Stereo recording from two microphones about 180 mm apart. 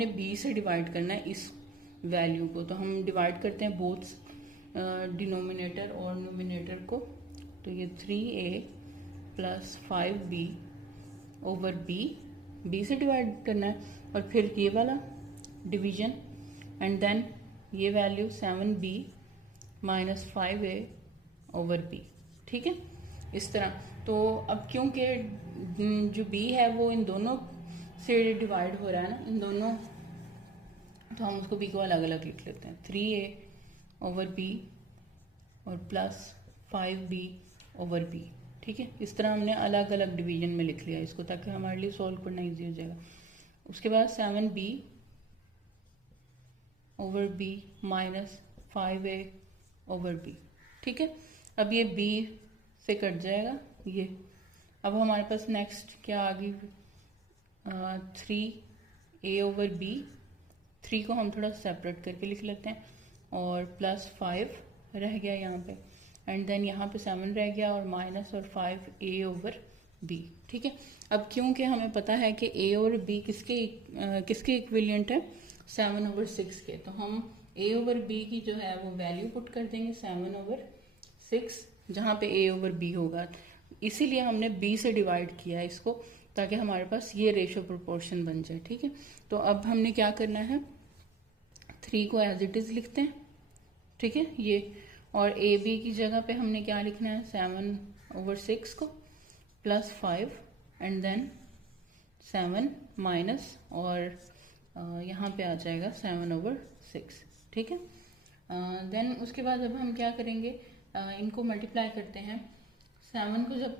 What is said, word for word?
B से divide करना है इस वैल्यू को, तो हम डिवाइड करते हैं बोथ डिनोमिनेटर और न्यूमिनेटर को। तो ये थ्री ए plus five B over B, B से डिवाइड करना है, और फिर ये वाला डिवीजन एंड देन ये value seven B minus five ए ओवर बी। ठीक है, इस तरह। तो अब क्योंकि जो b है वो इन दोनों से डिवाइड हो रहा है ना, इन दोनों, तो हम उसको b को अलग अलग लिख लेते हैं। थ्री ए ओवर b और plus five B over b। ठीक है, इस तरह हमने अलग अलग डिवीजन में लिख लिया इसको, ताकि हमारे लिए सॉल्व करना इजी हो जाएगा। उसके बाद seven B over b minus five ए ओवर b। ठीक है, अब ये b से कट जाएगा ये। अब हमारे पास नेक्स्ट क्या आ गई, थ्री ए ओवर बी, थ्री को हम थोड़ा सेपरेट करके लिख लेते हैं, और प्लस फाइव रह गया यहाँ पे, एंड देन यहाँ पे सेवन रह गया, और माइनस और फाइव ए ओवर बी। ठीक है, अब क्योंकि हमें पता है कि ए और बी किसके uh, किसके इक्विवेलेंट है, सेवन ओवर सिक्स के, तो हम ए ओवर बी की जो है वो वैल्यू पुट कर देंगे सेवन ओवर सिक्स, जहाँ पे ए ओवर बी होगा। इसीलिए हमने बी से डिवाइड किया है इसको, ताकि हमारे पास ये रेशो प्रोपोर्शन बन जाए। ठीक है, तो अब हमने क्या करना है, थ्री को एज इट इज लिखते हैं। ठीक है, ये, और ए बी की जगह पे हमने क्या लिखना है, सेवन ओवर सिक्स को plus five and then seven minus, और uh, यहाँ पे आ जाएगा सेवन ओवर सिक्स। ठीक है, देन uh, उसके बाद अब हम क्या करेंगे, uh, इनको मल्टीप्लाई करते हैं। सेवन को जब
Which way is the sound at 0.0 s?
55° right (ahead or behind).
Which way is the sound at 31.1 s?
45° right (ahead or behind).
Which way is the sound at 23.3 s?
55° right (ahead or behind).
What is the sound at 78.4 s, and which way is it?
Speech, 60° right (ahead or behind).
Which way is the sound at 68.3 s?
45° right (ahead or behind).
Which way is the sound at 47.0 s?
50° right (ahead or behind).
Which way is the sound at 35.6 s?
45° right (ahead or behind).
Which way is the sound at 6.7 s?
50° right (ahead or behind).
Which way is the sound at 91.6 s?
55° right (ahead or behind).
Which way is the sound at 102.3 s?
50° right (ahead or behind).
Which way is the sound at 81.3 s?
55° right (ahead or behind).